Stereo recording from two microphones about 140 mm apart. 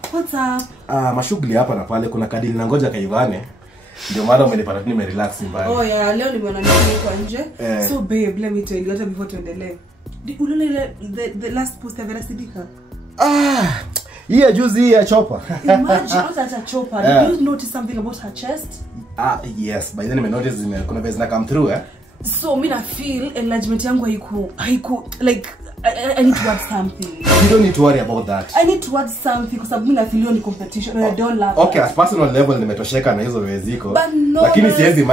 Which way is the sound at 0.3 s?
10° right (ahead or behind).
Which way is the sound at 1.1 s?
15° left (ahead or behind).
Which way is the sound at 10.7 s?
15° right (ahead or behind).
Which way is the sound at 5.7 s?
20° right (ahead or behind).